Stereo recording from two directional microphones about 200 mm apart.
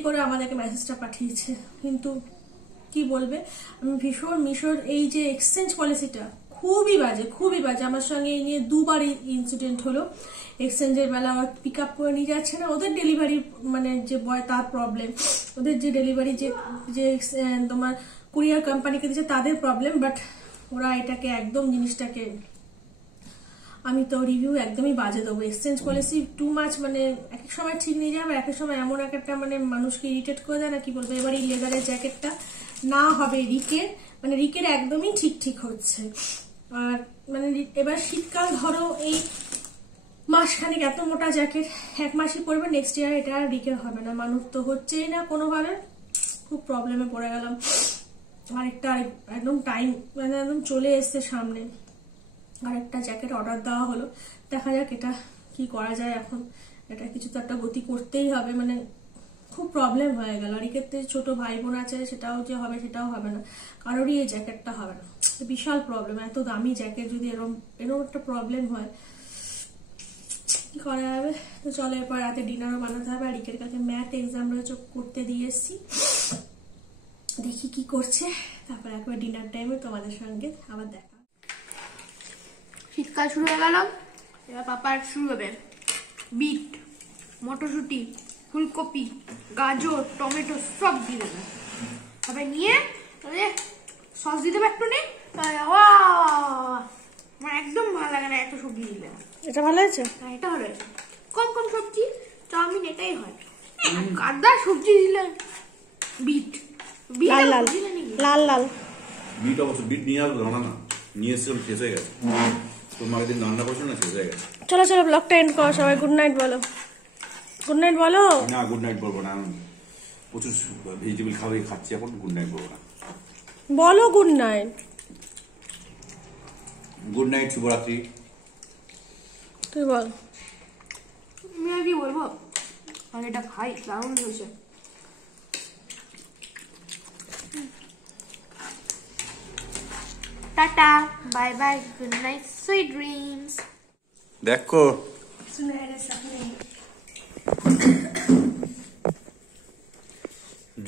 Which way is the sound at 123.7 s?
5° left (ahead or behind).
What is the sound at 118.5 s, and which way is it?
A man's voice, 20° left (ahead or behind).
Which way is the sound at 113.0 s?
10° left (ahead or behind).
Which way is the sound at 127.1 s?
20° left (ahead or behind).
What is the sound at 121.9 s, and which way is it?
A man's voice, 25° left (ahead or behind).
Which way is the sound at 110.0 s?
25° left (ahead or behind).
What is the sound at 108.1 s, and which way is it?
A woman's voice, 5° left (ahead or behind).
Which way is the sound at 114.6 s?
Centre (ahead or behind).